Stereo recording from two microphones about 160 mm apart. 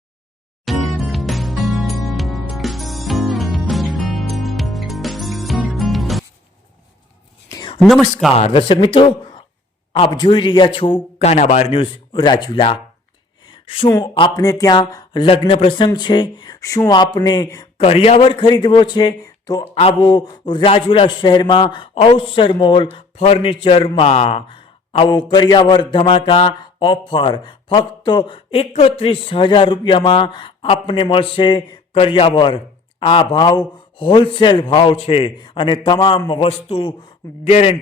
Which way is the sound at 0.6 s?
Centre (ahead or behind).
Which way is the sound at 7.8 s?
Centre (ahead or behind).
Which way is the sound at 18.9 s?
25° left (ahead or behind).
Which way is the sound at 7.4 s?
20° left (ahead or behind).